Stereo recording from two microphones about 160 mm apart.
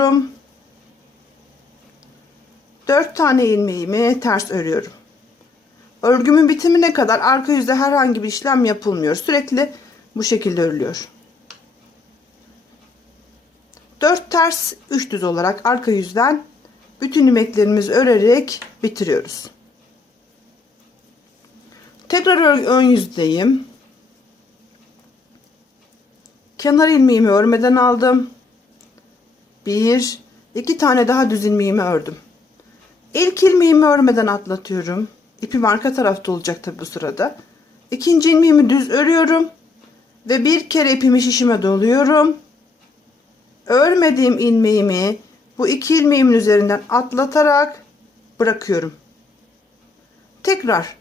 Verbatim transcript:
dört tane ilmeğimi ters örüyorum. Örgümün bitimine kadar arka yüzde herhangi bir işlem yapılmıyor. Sürekli bu şekilde örülüyor. dört ters üç düz olarak arka yüzden bütün ilmeklerimizi örerek bitiriyoruz. Tekrar ön yüzdeyim. Kenar ilmeğimi örmeden aldım. bir iki tane daha düz ilmeğimi ördüm. İlk ilmeğimi örmeden atlatıyorum. İpim arka tarafta olacak tabi bu sırada. İkinci ilmeğimi düz örüyorum ve bir kere ipimi şişime doluyorum. Örmediğim ilmeğimi bu iki ilmeğimin üzerinden atlatarak bırakıyorum. Tekrar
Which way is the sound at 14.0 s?
25° left (ahead or behind).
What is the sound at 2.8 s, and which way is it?
Speech, 20° left (ahead or behind).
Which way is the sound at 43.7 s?
25° left (ahead or behind).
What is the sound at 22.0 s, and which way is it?
Speech, 25° left (ahead or behind).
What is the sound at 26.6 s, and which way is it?
Speech, 20° left (ahead or behind).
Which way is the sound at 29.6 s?
20° left (ahead or behind).